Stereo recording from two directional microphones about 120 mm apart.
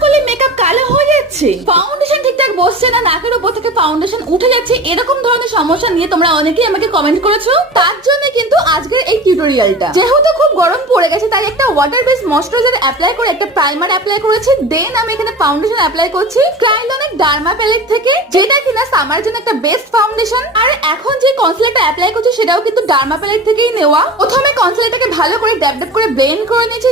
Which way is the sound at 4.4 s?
50° right (ahead or behind).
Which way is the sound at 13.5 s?
35° right (ahead or behind).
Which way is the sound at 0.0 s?
65° right (ahead or behind).